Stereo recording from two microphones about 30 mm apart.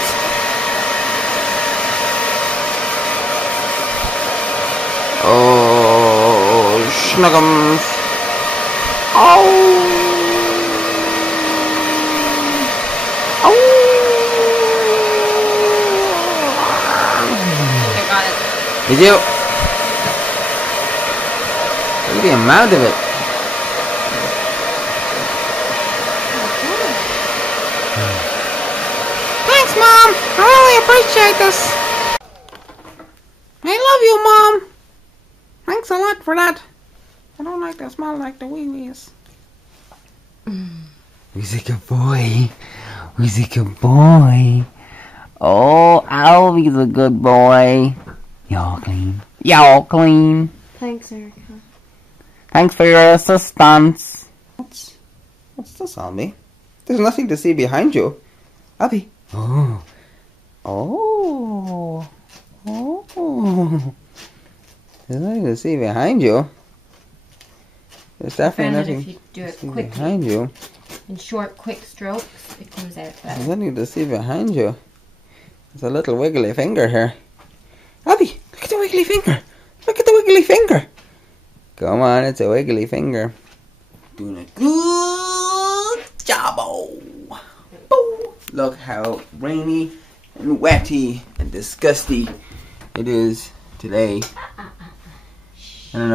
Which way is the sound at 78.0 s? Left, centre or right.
Centre.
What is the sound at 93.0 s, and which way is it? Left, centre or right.
Speech, centre.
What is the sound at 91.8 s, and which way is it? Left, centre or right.
Speech, centre.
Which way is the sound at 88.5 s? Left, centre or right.
Centre.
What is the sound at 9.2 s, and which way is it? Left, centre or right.
Hair dryer, centre.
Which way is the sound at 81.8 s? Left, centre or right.
Centre.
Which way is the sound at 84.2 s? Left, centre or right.
Centre.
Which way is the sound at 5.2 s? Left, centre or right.
Centre.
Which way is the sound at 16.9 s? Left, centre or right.
Centre.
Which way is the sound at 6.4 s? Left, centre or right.
Centre.